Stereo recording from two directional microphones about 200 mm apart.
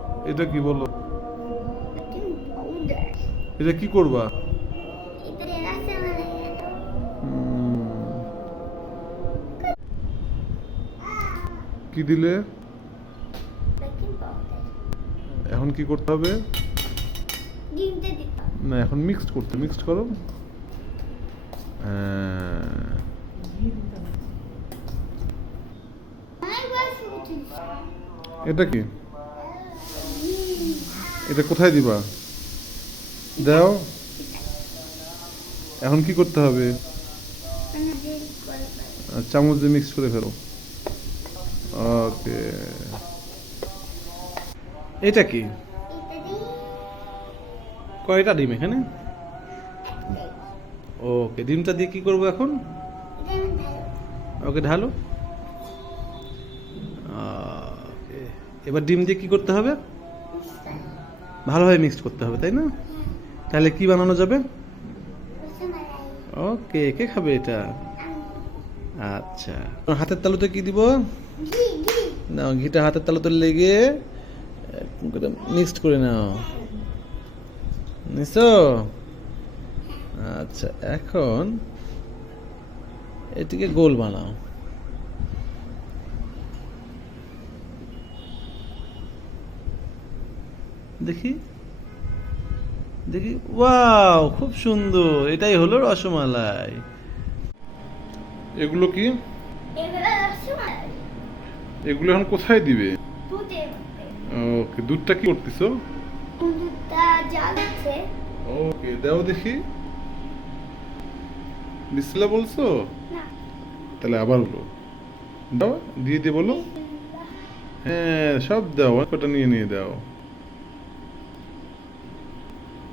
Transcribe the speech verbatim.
এটা কি বলো? এটা কি করবা? কি দিলে? এখন কি করতে হবে? না, এখন মিক্সড করতে, মিক্সড করো। এটা কি? এটা কোথায় দিবা? দাও। এখন কি করতে হবে? চামচ দিয়ে মিক্স করে ফেলো। ওকে। এটা কি? কয়টা ডিম এখানে? ওকে, ডিমটা দিয়ে কি করবো এখন? ওকে, ঢালো। এবার ডিম দিয়ে কি করতে হবে? ভালোভাবে মিক্স করতে হবে, তাই না? তাহলে কি বানানো যাবে? ওকে, কে খাবে এটা? আচ্ছা, হাতের তালুতে কি দিব? না, ঘিটা হাতের তালুতে লেগে মিক্সড করে নাও। নিছো? আচ্ছা, এখন এটিকে গোল বানাও। দেখি দেখি ওয়াও, খুব সুন্দর। এটাই হলো রসমালাই। এগুলো কি? এগুলো এখন কোথায় দিবে? ওকে, দুধটা কি করতেছো? দুধটা জ্বালাচ্ছে। ওকে, দাও দেখি। বিসমিল্লাহ বলছো? না। তাহলে আবার বলো। দাও, দিয়ে দিয়ে বলো। হ্যাঁ, সব দাও, কটা নিয়ে নিয়ে দাও।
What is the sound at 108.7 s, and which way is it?
Speech, 5° right (ahead or behind).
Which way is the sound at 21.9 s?
5° right (ahead or behind).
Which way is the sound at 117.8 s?
5° left (ahead or behind).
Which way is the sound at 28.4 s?
5° left (ahead or behind).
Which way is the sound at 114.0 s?
5° left (ahead or behind).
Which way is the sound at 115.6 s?
5° left (ahead or behind).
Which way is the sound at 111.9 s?
Centre (ahead or behind).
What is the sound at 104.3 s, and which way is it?
Speech, 5° left (ahead or behind).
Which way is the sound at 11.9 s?
10° right (ahead or behind).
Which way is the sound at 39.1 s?
5° right (ahead or behind).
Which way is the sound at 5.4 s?
15° left (ahead or behind).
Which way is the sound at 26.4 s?
20° left (ahead or behind).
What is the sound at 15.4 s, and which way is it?
Speech, centre (ahead or behind).